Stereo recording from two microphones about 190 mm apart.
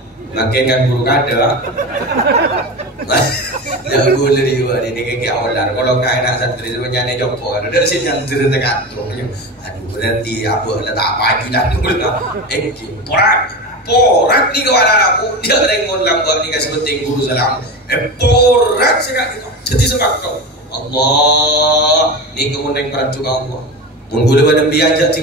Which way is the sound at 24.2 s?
60° left (ahead or behind).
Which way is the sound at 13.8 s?
60° left (ahead or behind).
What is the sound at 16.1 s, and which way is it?
A woman's voice, 60° left (ahead or behind).